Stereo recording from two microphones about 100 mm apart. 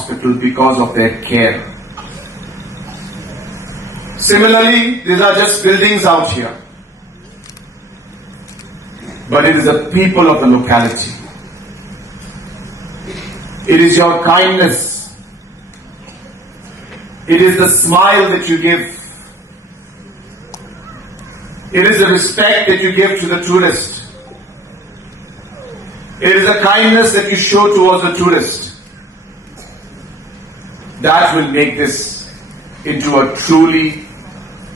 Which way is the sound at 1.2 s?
30° right (ahead or behind).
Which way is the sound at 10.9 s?
35° right (ahead or behind).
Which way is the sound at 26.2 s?
25° right (ahead or behind).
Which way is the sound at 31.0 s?
25° right (ahead or behind).